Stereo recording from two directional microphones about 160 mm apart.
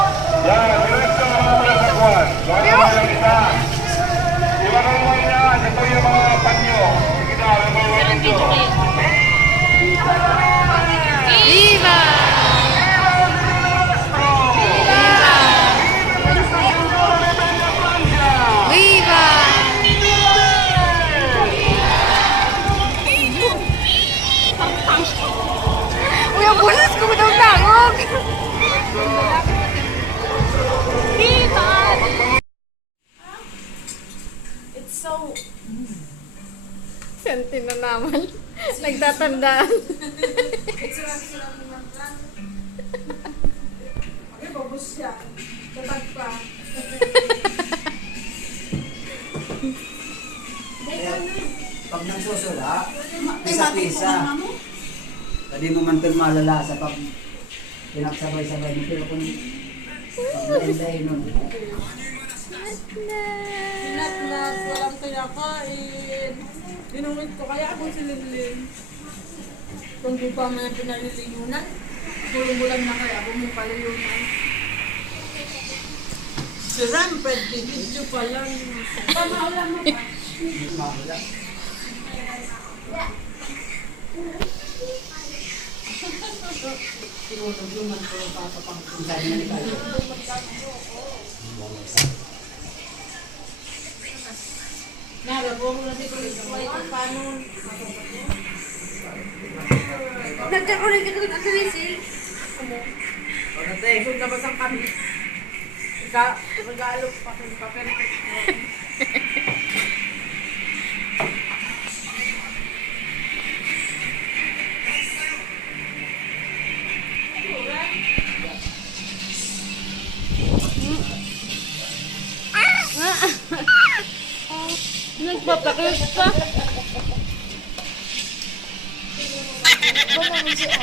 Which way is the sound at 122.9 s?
10° left (ahead or behind).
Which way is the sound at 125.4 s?
10° left (ahead or behind).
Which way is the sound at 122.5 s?
Centre (ahead or behind).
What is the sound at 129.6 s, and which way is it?
Snicker, centre (ahead or behind).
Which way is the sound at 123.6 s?
Centre (ahead or behind).